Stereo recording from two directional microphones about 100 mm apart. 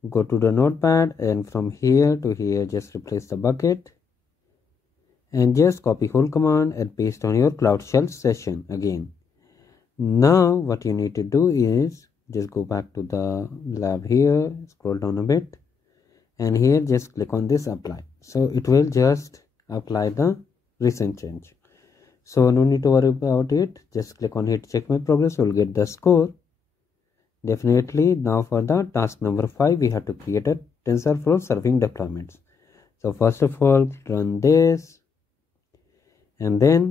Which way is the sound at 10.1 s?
30° left (ahead or behind).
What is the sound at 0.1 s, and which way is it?
Speech, 25° left (ahead or behind).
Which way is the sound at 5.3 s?
35° left (ahead or behind).